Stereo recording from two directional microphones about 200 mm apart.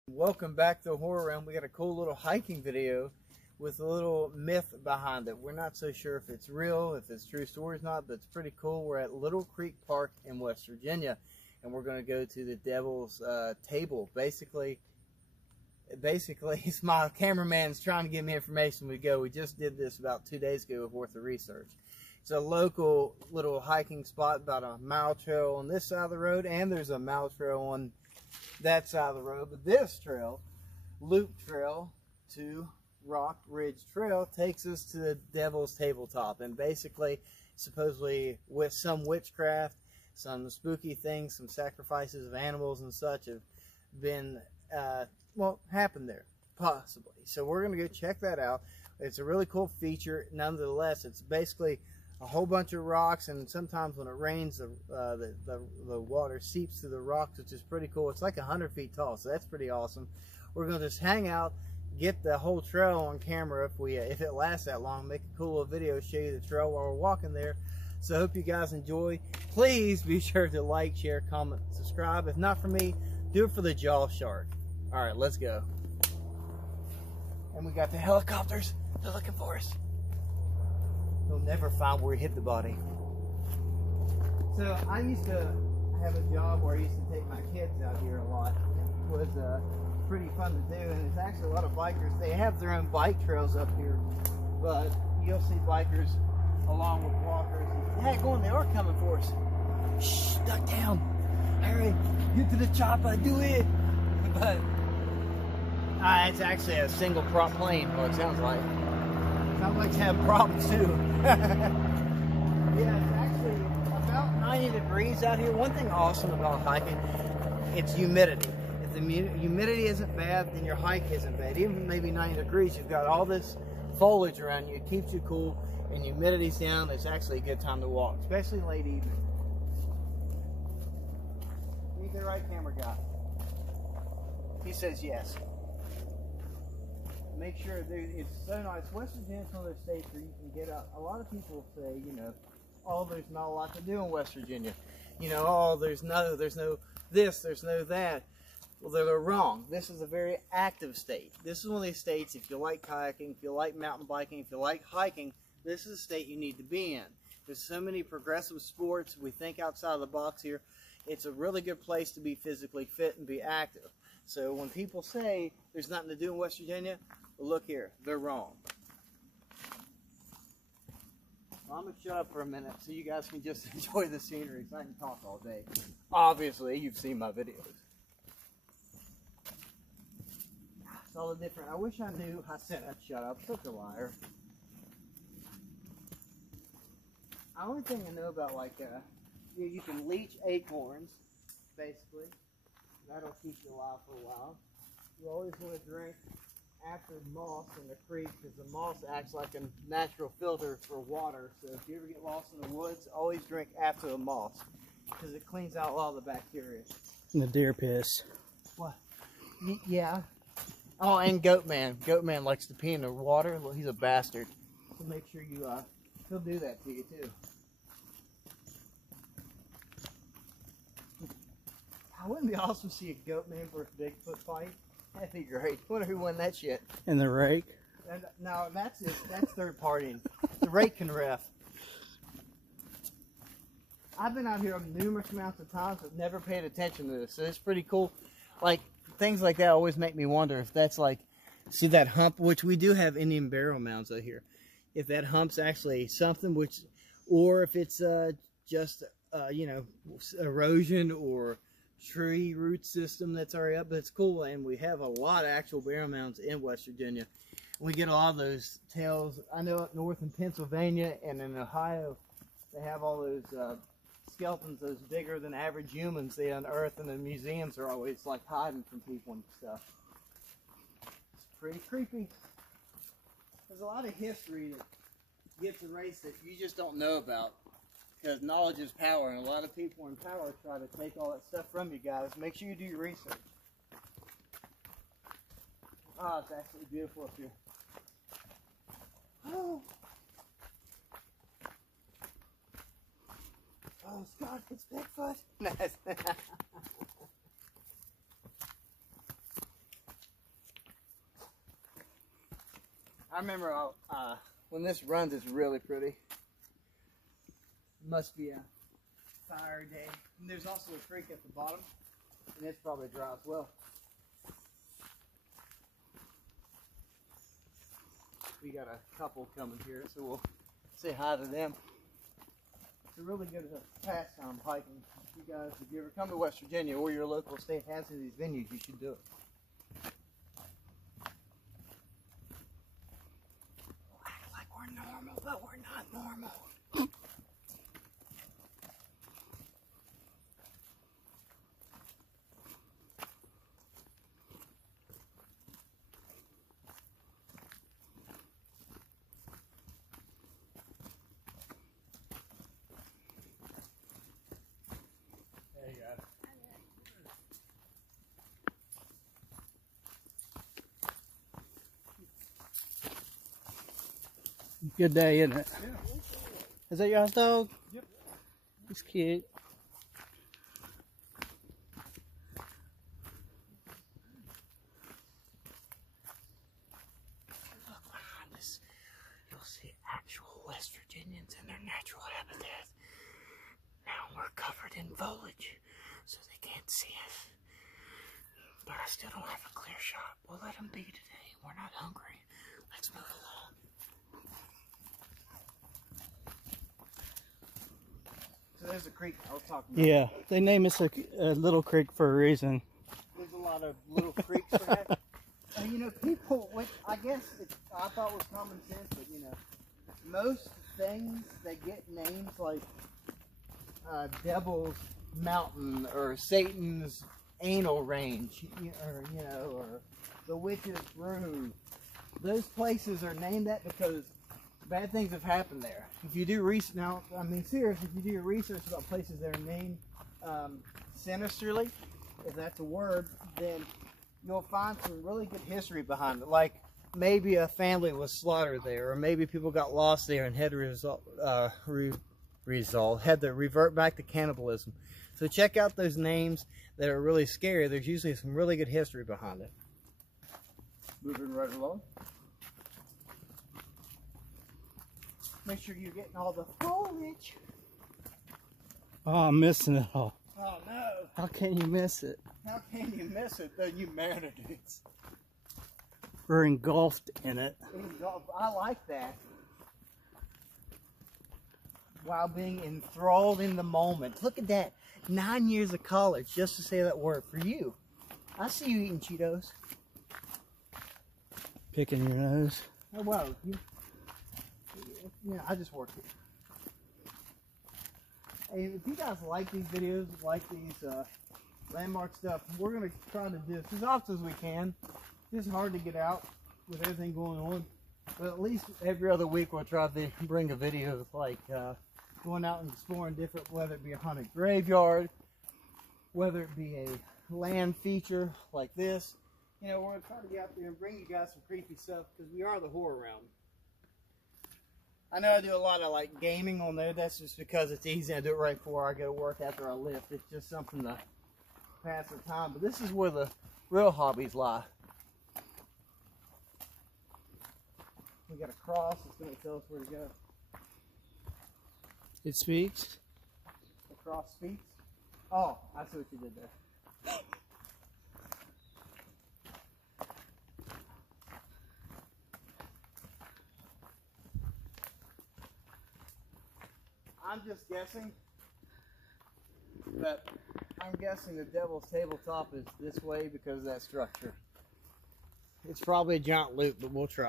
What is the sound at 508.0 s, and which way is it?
Speech, 25° left (ahead or behind).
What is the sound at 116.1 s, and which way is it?
Speech, 5° right (ahead or behind).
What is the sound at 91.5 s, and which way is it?
Speech, 5° right (ahead or behind).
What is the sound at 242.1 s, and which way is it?
Speech, 55° right (ahead or behind).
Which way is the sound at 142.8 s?
5° right (ahead or behind).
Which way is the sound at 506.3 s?
15° right (ahead or behind).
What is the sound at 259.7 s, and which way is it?
Speech, 15° right (ahead or behind).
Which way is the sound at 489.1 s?
5° right (ahead or behind).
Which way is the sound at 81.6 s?
5° right (ahead or behind).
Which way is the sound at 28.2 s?
Centre (ahead or behind).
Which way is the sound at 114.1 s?
Centre (ahead or behind).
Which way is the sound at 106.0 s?
5° right (ahead or behind).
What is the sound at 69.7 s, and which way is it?
Speech, 5° right (ahead or behind).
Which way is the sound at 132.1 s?
20° right (ahead or behind).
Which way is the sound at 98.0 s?
Centre (ahead or behind).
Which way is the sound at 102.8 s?
5° right (ahead or behind).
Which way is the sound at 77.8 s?
5° right (ahead or behind).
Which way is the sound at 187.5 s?
10° left (ahead or behind).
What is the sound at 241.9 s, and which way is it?
Speech, 35° right (ahead or behind).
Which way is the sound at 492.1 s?
Centre (ahead or behind).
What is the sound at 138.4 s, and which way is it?
Speech, 5° right (ahead or behind).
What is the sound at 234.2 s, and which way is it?
Speech, centre (ahead or behind).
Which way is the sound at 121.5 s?
15° right (ahead or behind).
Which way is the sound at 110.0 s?
5° right (ahead or behind).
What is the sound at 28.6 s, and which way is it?
Speech, 15° right (ahead or behind).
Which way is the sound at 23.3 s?
10° right (ahead or behind).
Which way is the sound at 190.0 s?
55° left (ahead or behind).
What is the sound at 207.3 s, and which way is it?
Speech, 20° right (ahead or behind).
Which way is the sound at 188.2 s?
20° left (ahead or behind).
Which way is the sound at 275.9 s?
50° right (ahead or behind).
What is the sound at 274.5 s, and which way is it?
Speech, 50° right (ahead or behind).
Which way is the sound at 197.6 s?
5° right (ahead or behind).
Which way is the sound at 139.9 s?
10° right (ahead or behind).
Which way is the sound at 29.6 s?
5° right (ahead or behind).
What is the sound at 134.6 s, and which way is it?
Speech, 5° right (ahead or behind).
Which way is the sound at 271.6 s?
10° right (ahead or behind).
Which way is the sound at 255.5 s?
55° right (ahead or behind).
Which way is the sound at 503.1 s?
5° right (ahead or behind).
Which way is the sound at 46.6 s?
10° right (ahead or behind).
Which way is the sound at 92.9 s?
5° right (ahead or behind).